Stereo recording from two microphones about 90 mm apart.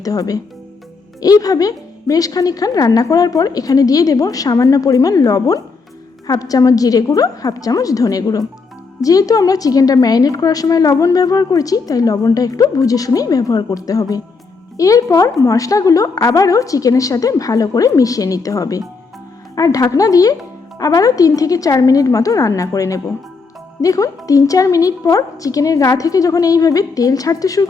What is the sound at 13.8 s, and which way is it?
A woman's voice, 45° left (ahead or behind).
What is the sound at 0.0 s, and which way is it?
A woman's voice, 40° left (ahead or behind).